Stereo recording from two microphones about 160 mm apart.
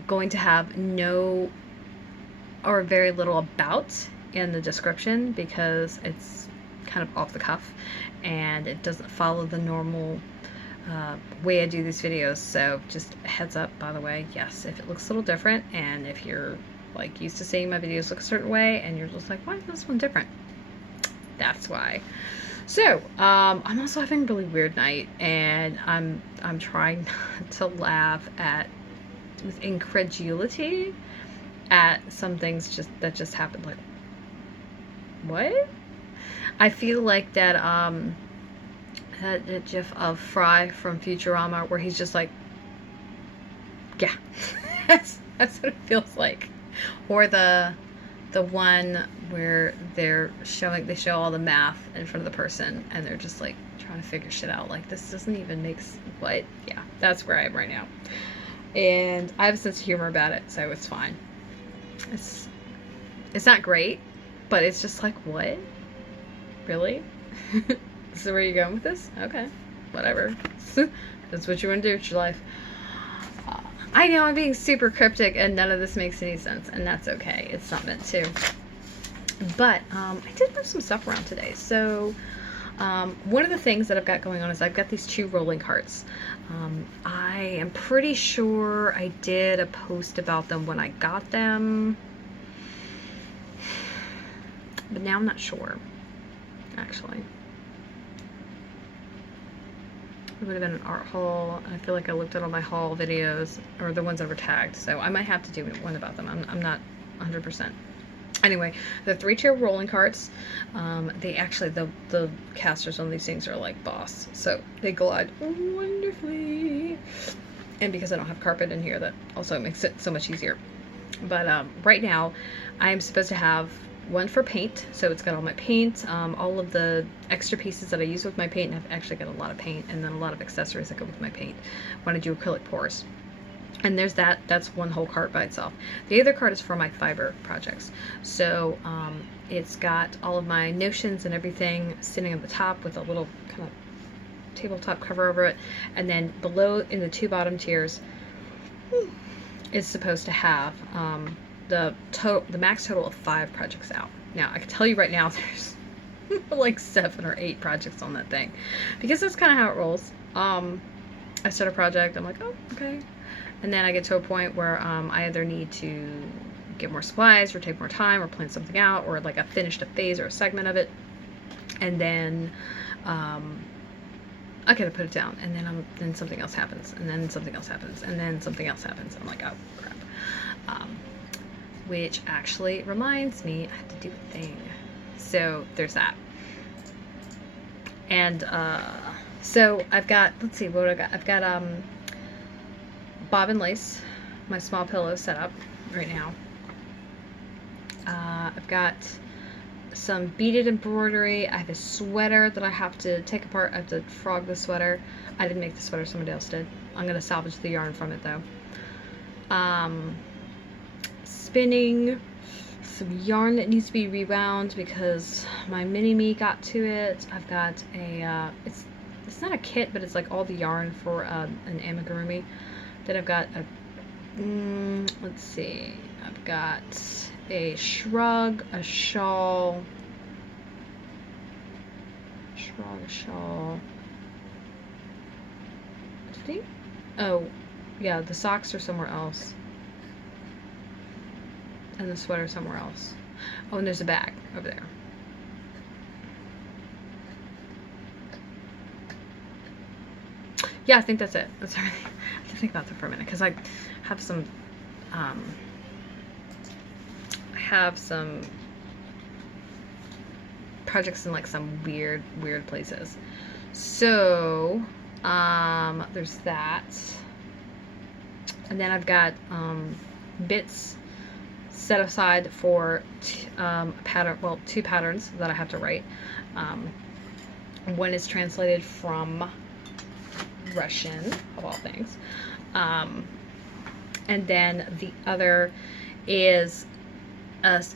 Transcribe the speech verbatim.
going to have no or very little about in the description because it's kind of off the cuff and it doesn't follow the normal uh, way I do these videos. So just a heads up, by the way, yes, if it looks a little different and if you're like used to seeing my videos look a certain way and you're just like, why is this one different? That's why. So um, I'm also having a really weird night and I'm I'm trying not to laugh at with incredulity at some things just that just happened. Like, what? I feel like that um that, that gif of Fry from Futurama where he's just like, yeah. that's that's what it feels like. Or the the one where they're showing they show all the math in front of the person and they're just like trying to figure shit out, like this doesn't even make what yeah that's where I am right now, and I have a sense of humor about it, so it's fine. It's it's not great, but it's just like, what, really? So where are you going with this? Okay, whatever. That's what you want to do with your life. uh, I know I'm being super cryptic and none of this makes any sense, and that's okay. It's not meant to. But um, I did move some stuff around today. So um, one of the things that I've got going on is I've got these two rolling carts. Um, I am pretty sure I did a post about them when I got them, but now I'm not sure, actually. It would have been an art haul. I feel like I looked at all my haul videos, or the ones that were tagged, so I might have to do one about them. I'm, I'm not one hundred percent. Anyway, the three-tier rolling carts, um, they actually, the, the casters on these things are like Boss, so they glide wonderfully. And because I don't have carpet in here, that also makes it so much easier. But um, right now, I am supposed to have one for paint, so it's got all my paint, um, all of the extra pieces that I use with my paint, and I've actually got a lot of paint, and then a lot of accessories that go with my paint when I do acrylic pours. And there's that, that's one whole cart by itself. The other cart is for my fiber projects. So um, it's got all of my notions and everything sitting at the top with a little kind of tabletop cover over it. And then below in the two bottom tiers is supposed to have um, the total, the max total of five projects out. Now I can tell you right now there's like seven or eight projects on that thing because that's kind of how it rolls. Um, I start a project, I'm like, oh, okay. And then I get to a point where um, I either need to get more supplies or take more time or plan something out, or like I finished a phase or a segment of it. And then um, I gotta put it down, and then I'm, then something else happens, and then something else happens, and then something else happens. I'm like, oh crap. Um, which actually reminds me, I have to do a thing. So there's that. And uh, so I've got, let's see, what I got. I've got um. bobbin lace, my small pillow set up right now. Uh, I've got some beaded embroidery. I have a sweater that I have to take apart. I have to frog the sweater. I didn't make the sweater, somebody else did. I'm going to salvage the yarn from it though. Um, spinning, some yarn that needs to be rewound because my mini-me got to it. I've got a, uh, it's, it's not a kit, but it's like all the yarn for uh, an amigurumi. Then I've got a, mm, let's see, I've got a shrug, a shawl, shrug, shawl, I think, oh, yeah, the socks are somewhere else, and the sweater somewhere else. Oh, and there's a bag over there. Yeah, I think that's it. That's everything. I have to think about that for a minute because I have some, um, I have some projects in like some weird, weird places. So, um, there's that. And then I've got um, bits set aside for t um, a pattern, well, two patterns that I have to write. Um, one is translated from Russian, of all things, um, and then the other is a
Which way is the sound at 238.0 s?
35° left (ahead or behind).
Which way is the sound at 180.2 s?
40° left (ahead or behind).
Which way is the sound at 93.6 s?
40° left (ahead or behind).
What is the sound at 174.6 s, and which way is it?
Speech, 40° left (ahead or behind).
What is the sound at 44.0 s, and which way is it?
Speech, 40° left (ahead or behind).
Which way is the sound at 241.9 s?
35° left (ahead or behind).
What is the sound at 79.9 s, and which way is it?
Speech, 30° left (ahead or behind).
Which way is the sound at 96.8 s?
40° left (ahead or behind).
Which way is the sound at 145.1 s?
25° left (ahead or behind).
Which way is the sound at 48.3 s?
45° left (ahead or behind).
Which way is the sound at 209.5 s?
40° left (ahead or behind).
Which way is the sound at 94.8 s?
40° left (ahead or behind).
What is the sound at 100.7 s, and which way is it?
Speech, 30° left (ahead or behind).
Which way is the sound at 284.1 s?
40° left (ahead or behind).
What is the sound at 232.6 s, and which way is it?
Speech, 35° left (ahead or behind).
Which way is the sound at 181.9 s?
45° left (ahead or behind).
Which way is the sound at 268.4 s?
35° left (ahead or behind).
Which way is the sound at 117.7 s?
40° left (ahead or behind).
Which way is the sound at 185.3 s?
40° left (ahead or behind).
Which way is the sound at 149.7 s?
40° left (ahead or behind).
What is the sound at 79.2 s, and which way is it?
Speech, 40° left (ahead or behind).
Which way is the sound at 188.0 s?
40° left (ahead or behind).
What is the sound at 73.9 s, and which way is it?
A woman's voice, 45° left (ahead or behind).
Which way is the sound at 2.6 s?
40° left (ahead or behind).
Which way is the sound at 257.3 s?
40° left (ahead or behind).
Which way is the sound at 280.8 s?
35° left (ahead or behind).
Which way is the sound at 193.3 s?
40° left (ahead or behind).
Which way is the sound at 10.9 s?
40° left (ahead or behind).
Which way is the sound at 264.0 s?
40° left (ahead or behind).